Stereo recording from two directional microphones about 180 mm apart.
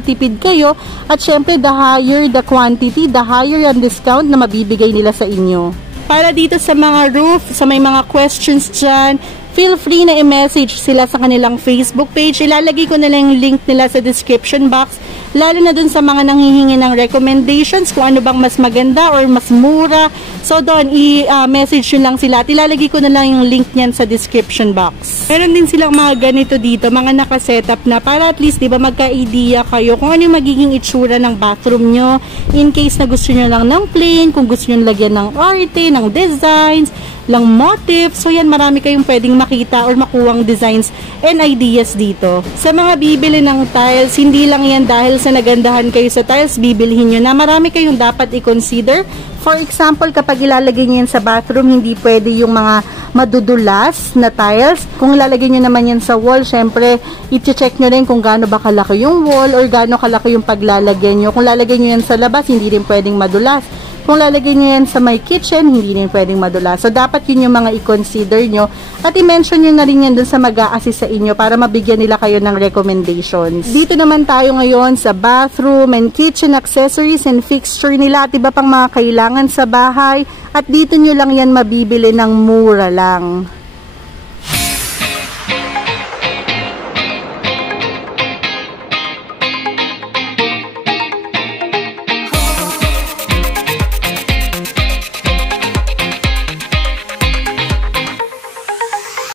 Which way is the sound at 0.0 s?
25° right (ahead or behind).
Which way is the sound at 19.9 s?
35° right (ahead or behind).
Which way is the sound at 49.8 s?
20° right (ahead or behind).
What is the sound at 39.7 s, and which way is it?
A woman's voice, 40° right (ahead or behind).